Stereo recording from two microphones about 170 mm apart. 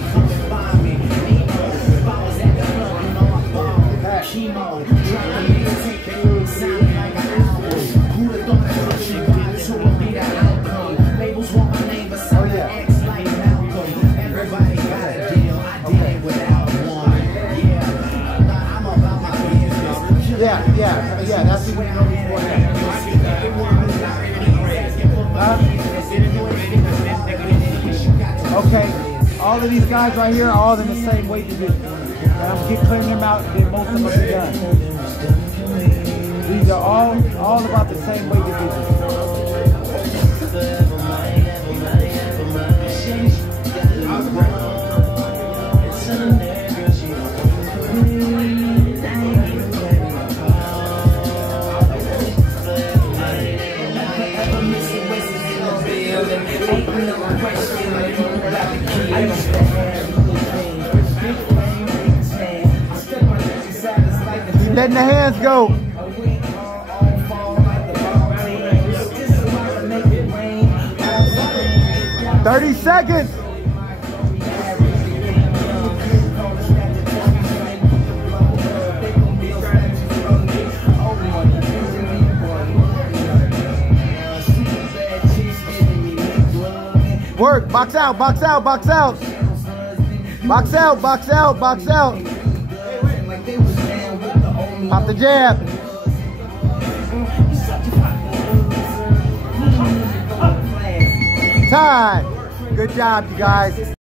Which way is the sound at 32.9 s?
35° left (ahead or behind).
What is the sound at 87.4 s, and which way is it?
Speech, 25° right (ahead or behind).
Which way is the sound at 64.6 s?
25° right (ahead or behind).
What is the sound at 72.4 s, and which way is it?
Speech, 20° right (ahead or behind).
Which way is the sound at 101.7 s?
25° right (ahead or behind).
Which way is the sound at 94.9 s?
25° right (ahead or behind).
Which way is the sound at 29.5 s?
35° left (ahead or behind).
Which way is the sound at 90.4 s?
25° right (ahead or behind).